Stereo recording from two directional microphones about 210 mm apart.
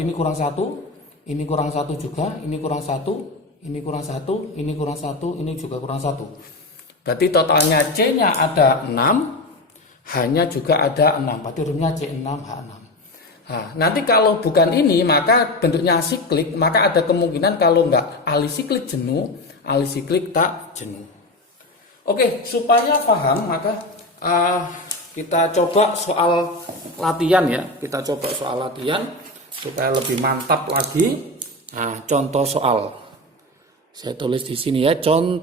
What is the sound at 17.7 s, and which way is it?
Speech, 50° left (ahead or behind).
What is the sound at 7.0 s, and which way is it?
A woman's voice, 50° left (ahead or behind).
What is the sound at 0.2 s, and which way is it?
A man's voice, 30° left (ahead or behind).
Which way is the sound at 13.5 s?
50° left (ahead or behind).